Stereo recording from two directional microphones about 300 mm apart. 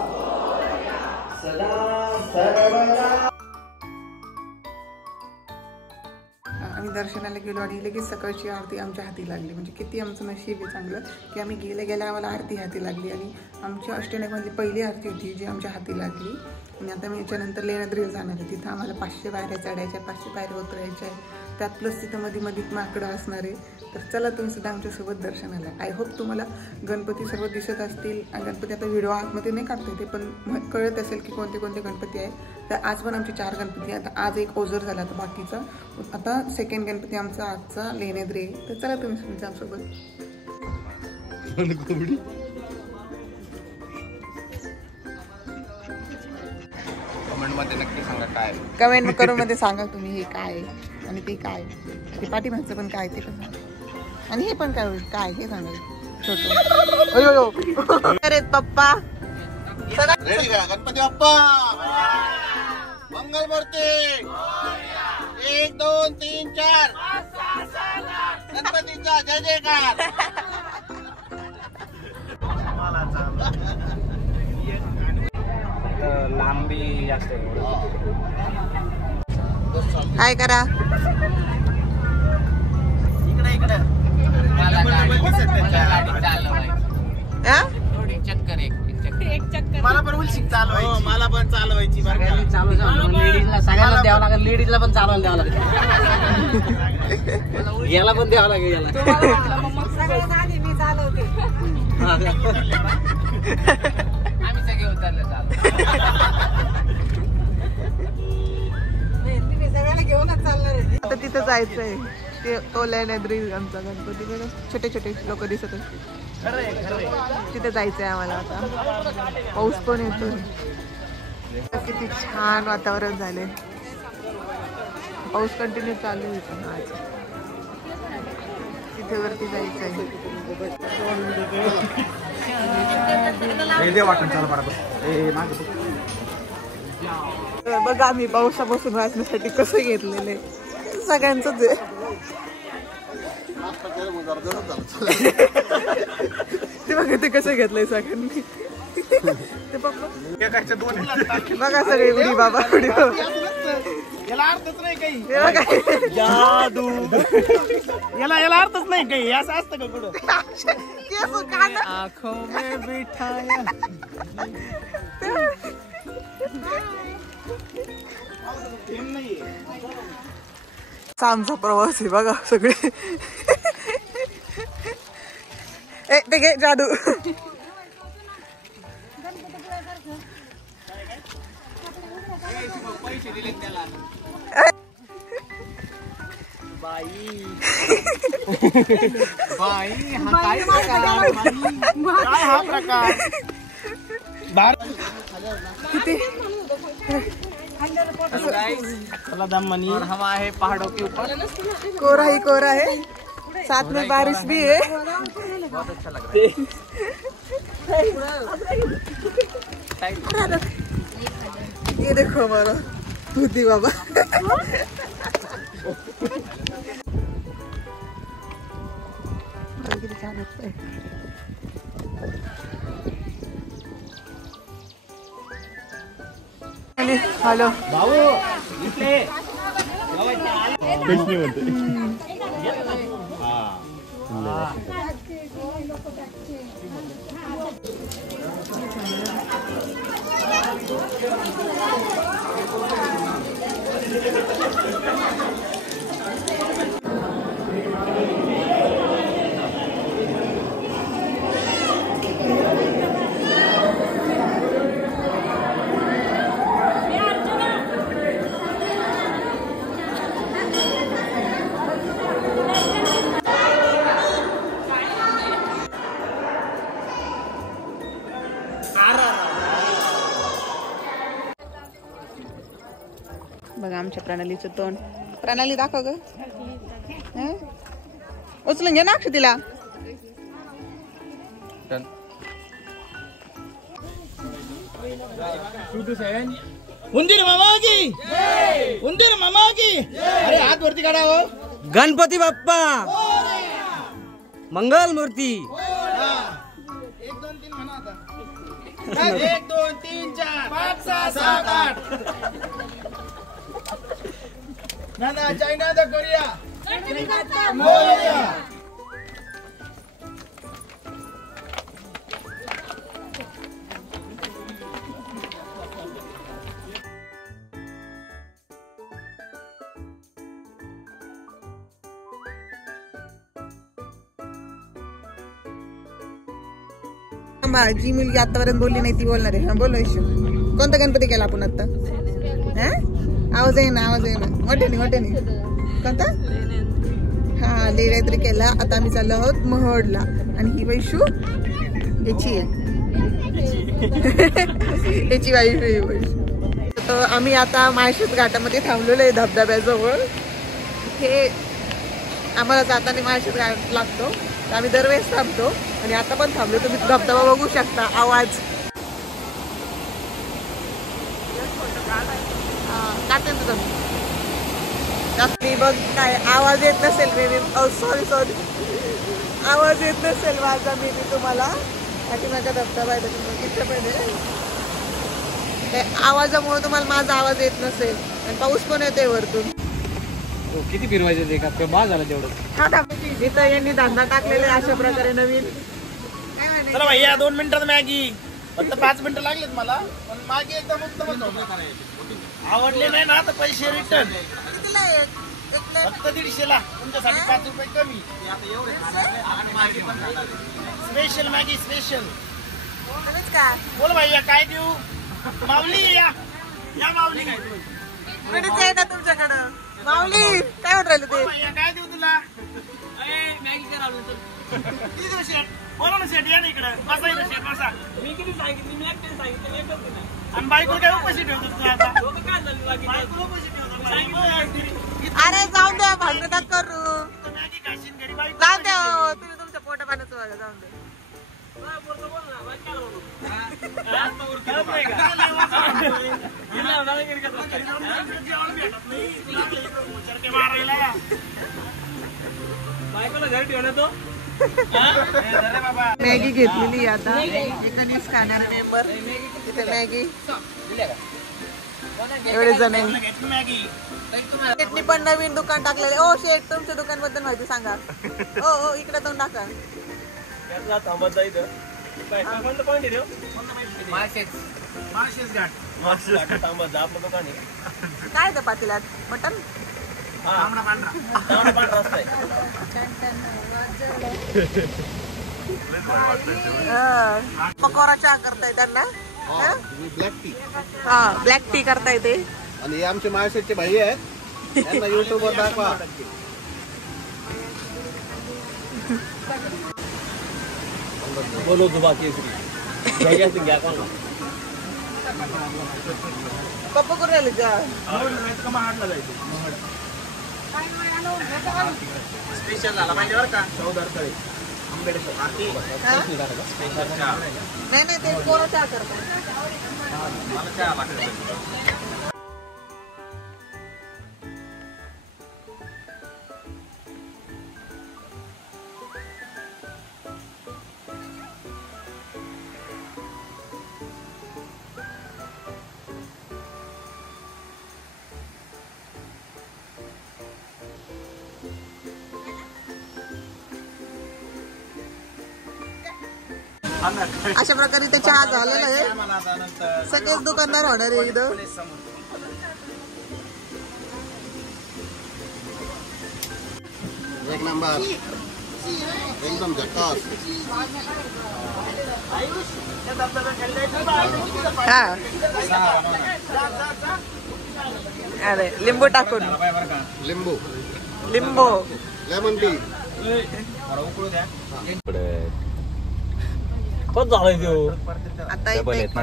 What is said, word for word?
सदा सर्वदा. आम्ही दर्शनाला गेलो आणि लगेच सकाळची आरती आमच्या हाती लागली. म्हणजे किती आमचं नशीब आहे चांगलं की आम्ही गेल्या गेल्या आम्हाला आरती हाती लागली आणि आमच्या अष्टनागमधली पहिली आरती होती जी आमच्या हाती लागली. आणि आता मी याच्यानंतर लेण्याद्रीला जाणार आहे. तिथं आम्हाला पाचशे पायऱ्या चढायच्या, पाचशे पायऱ्या उतरायच्या आहे. त्यात प्लस तिथं मध्ये मध्ये माकडं असणार आहे. तर चला तुम्ही सुद्धा आमच्यासोबत दर्शनाला. आय होप तुम्हाला गणपती सर्व दिसत असतील. आणि गणपती आता व्हिडिओ आतमध्ये नाही काढता येते पण कळत असेल की कोणते कोणते गणपती आहे. तर आज पण आमचे चार गणपती आहे. आता आज एक ओझर झाला तर बाकीचा आता सेकंड गणपती आमचा आजचा लेण्याद्री. तर चला तुम्ही तुमच्या आमच्यासोबत. कमेंटमध्ये नक्की सांगा काय. कमेंट करून मध्ये सांगा तुम्ही हे काय आणि ते काय. ते पाठीमागचं पण काय ते पण सांगा. आणि हे पण काय होईल काय हे सांगा. छोटं अरे पप्पा गणपती बाप्पा मंगल मूर्ती. एक दोन तीन चार गणपतीचा जय जयकार. लांबी जास्त काय करा इकडे इकडे थोडी चक्कर एक एक चक्कर मला पण उलशी चालवायची. मला पण चालवायची लेडीजला सगळ्याला द्यावं लागेल. लेडीजला पण चालवायला द्यावं लागेल. याला पण द्यावं लागेल. याला सगळ्यांना आधी मी चालवते. आम्ही सगळे उतरले चालू सगळ्याला घेऊनच चालणार आहे. आता तिथं जायचंय ते तो लेण्याद्री आमचा गणपती. छोटे छोटे लोक दिसत असतील. तिथे जायचंय आम्हाला. आता पाऊस पण येतोय. किती छान वातावरण झालंय. पाऊस कंटिन्यू चालू होतो ना आज. तिथे वरती जायचंय. बघा आम्ही पावसापासून वाचण्यासाठी कसं घेतलेलं आहे सगळ्यांचंच आहे. ते बघा ते कसं घेतलंय सगळ्यांनी. ते बघा सगळे उडी बाबा उडी याला अर्थच नाही काही. जादू याला याला अर्थच नाही काही. असं असतं का कुठं. आँखों में बिठाया आमचा प्रवास आहे बघा सगळे. ए ते घे जादू. बाई बाई हा काय काय हा प्रकार. किती और हम आए पहाड़ों के ऊपर. कोरा ही कोरा है साथ में बारिश भी है. बहुत अच्छा लग रहा है. ये देखो हमारा भूती बाबा. किती छान वाटतंय. हॅलो भाऊ इथे बघा आमच्या प्रणालीचं तोंड. प्रणाली दाखव ग. उचलून घे ना अक्षतीला. उंदीर मामा की उंदीर मामा की. अरे हात वरती काढा हो. गणपती बाप्पा. मंगल मूर्ती एक दोन तीन म्हणा आता एक दोन तीन चार पाच सहा सात आठ ना ना चायना द कोरिया मोरिया जी मुलगी आतापर्यंत बोलली नाही ती बोलणार आहे. हा बोलो इशू. कोणता गणपती केला आपण आता? हा आवाज आहे ना आवाज आहे ना मोठ्याने मोठ्याने कोणता? हा लेरात्री केला. आता आम्ही चाललो आहोत महडला आणि ही वैशू याची आहे याची वाईफ आहे वैशू. तर आम्ही आता माळशेज घाटामध्ये थांबलेलो आहे धबधब्याजवळ. इथे आम्हाला जाताना माळशेज घाट लागतो तर आम्ही दरवेळेस थांबतो आणि आता पण थांबलो. तुम्ही धबधबा बघू शकता. आवाज तुम्ही बघ काय आवाज येत नसेल मे बी. सॉरी सॉरी आवाज येत नसेल माझा मे बी तुम्हाला. आणि माझा धबधबा आहे त्याच्यामध्ये त्या आवाजामुळे तुम्हाला माझा आवाज येत नसेल. आणि पाऊस पण येतोय वरतून. किती फिरवायचं ते का बा झालं तेवढं. हा इथं यांनी धंदा टाकलेला अशा प्रकारे नवीन. चला भाई या दोन मिनिटात मॅगी फक्त पाच मिनिटं लागलेत मला पण मॅगी एकदम उत्तमच आवडले नाही ना तर पैसे रिटर्न. फक्त दीडशे ला तुमच्यासाठी पाच रुपये कमी. Special Maggi special. बोल भैया काय देऊ? माऊली या या माऊली आहे ना तुमच्याकडं. माऊली काय होत राहिलं ते? काय देऊ तुला? मॅगी करा किती दिवस बोला ना शेट या ना इकडं बसा इथं शेट बसा. मी किती सांगितली मी एकटे सांगितलं एकच नाही. आणि बायको काय उपाशी ठेवतो तुला आता? काय झालं बायको उपाशी ठेवतो. अरे जाऊन द्या भांडण करू. मॅगी खाशीन घरी बायको जाऊन द्या. तुम्ही तुमच्या पोटा पाण्याचं बघा जाऊन द्या. मॅगी घेतलेली आता एकानेच खाणार मेंबर. तिथे मॅगी एवढे जण शेटनी पण नवीन दुकान टाकलेले. ओ शेट तुमच्या दुकान बद्दल माहिती सांगा. ओ ओ इकडे जाऊन टाका. काय ते पातेल्यात मटन पकोडा चहा करताय त्यांना. Black tea. हा ब्लॅक टी करताय ते. आणि आमचे माळशेजचे भाई आहेत त्यांना युट्यूब वर दाखवा. बोलो जुबा केसरी जय सिंह क्या कौन पप्पा को राहिले जा का महाडला जायचं. स्पेशल झाला पाहिजे बरं का. चौदार तळे आंबेडकर नाही नाही ते कोणा चहा करतात. मला चहा लागतो. अशा प्रकारे ते चहा झालेला आहे. सगळेच दुकानदार होणार आहे इथं. एक नंबर एकदम झकास. अरे लिंबू टाकून लिंबू लिंबू लेमन टी उकळू द्या. आता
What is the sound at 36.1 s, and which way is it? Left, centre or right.
Speech, centre.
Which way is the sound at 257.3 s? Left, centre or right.
Centre.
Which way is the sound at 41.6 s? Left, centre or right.
Centre.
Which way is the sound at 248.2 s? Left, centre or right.
Centre.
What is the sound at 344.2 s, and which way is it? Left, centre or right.
Speech, centre.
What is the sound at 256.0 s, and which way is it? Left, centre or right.
Chatter, centre.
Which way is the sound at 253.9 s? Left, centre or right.
Centre.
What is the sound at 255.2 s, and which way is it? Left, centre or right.
Chatter, centre.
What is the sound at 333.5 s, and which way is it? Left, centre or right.
Speech, centre.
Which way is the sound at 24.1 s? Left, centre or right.
Centre.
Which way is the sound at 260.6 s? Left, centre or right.
Centre.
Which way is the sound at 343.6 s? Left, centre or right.
Centre.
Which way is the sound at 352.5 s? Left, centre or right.
Centre.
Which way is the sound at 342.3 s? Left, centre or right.
Centre.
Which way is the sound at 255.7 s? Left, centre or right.
Centre.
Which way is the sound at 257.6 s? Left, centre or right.
Centre.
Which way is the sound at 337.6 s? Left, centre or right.
Centre.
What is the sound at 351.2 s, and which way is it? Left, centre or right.
Speech, centre.